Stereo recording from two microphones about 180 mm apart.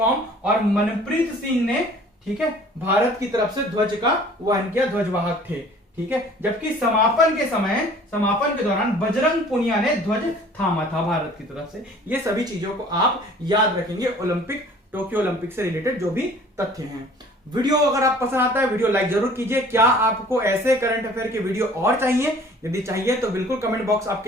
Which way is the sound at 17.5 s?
20° right (ahead or behind).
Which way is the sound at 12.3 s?
15° right (ahead or behind).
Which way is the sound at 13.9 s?
15° right (ahead or behind).